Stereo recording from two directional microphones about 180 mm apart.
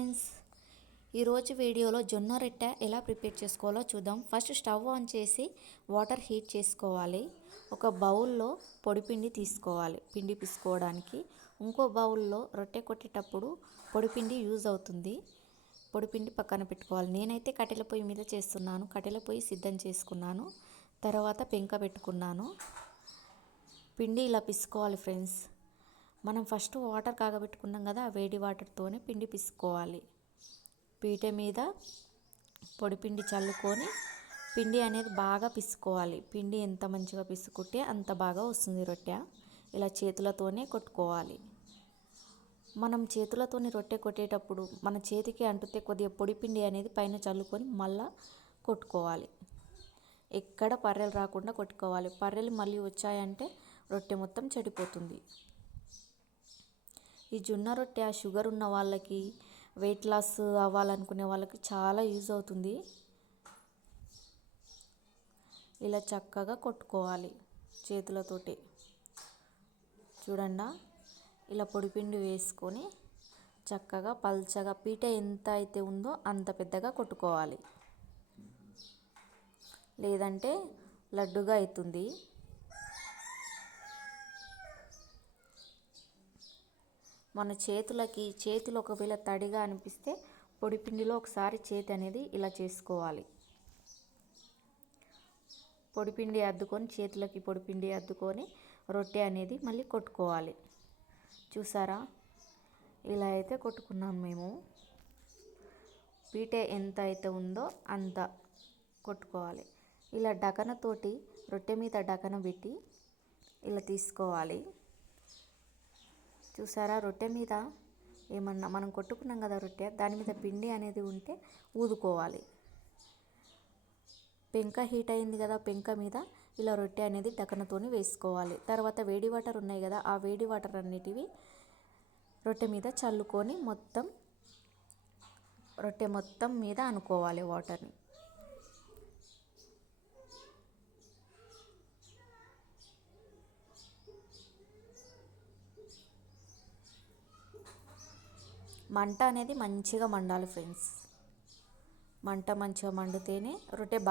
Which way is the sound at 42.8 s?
35° right (ahead or behind).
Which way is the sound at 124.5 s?
25° right (ahead or behind).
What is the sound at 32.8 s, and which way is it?
A woman's voice, 35° right (ahead or behind).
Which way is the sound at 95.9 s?
15° right (ahead or behind).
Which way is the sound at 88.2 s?
30° right (ahead or behind).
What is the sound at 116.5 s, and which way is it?
A woman's voice, 20° right (ahead or behind).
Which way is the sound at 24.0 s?
35° right (ahead or behind).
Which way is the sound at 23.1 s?
35° right (ahead or behind).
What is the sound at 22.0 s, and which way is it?
A woman's voice, 40° right (ahead or behind).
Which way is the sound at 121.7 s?
25° right (ahead or behind).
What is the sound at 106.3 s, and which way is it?
A woman's voice, 10° right (ahead or behind).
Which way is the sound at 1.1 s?
50° right (ahead or behind).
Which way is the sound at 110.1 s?
15° right (ahead or behind).